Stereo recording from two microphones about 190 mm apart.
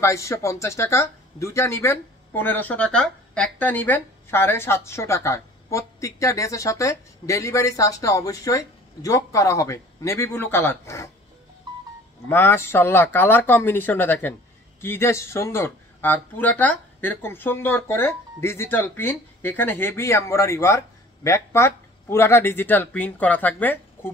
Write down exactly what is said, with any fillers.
বাইশশো পঞ্চাশ টাকা, দুইটা নিবেন পনেরোশো টাকা, একটা নিবেন সাড়ে সাতশো টাকায়। প্রত্যেকটা ড্রেসের সাথে ডেলিভারি চার্জটা অবশ্যই যোগ করা হবে। নেভি ব্লু কালার, মাশাআল্লাহ কালার কম্বিনেশনটা দেখেন কি যে সুন্দর, আর পুরাটা এরকম সুন্দর করে ডিজিটাল প্রিন্ট, এখানে heavy embroidery work, back part পুরাটা ডিজিটাল প্রিন্ট করা থাকবে।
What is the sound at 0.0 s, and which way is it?
Speech, 15° left (ahead or behind).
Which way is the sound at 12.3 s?
10° left (ahead or behind).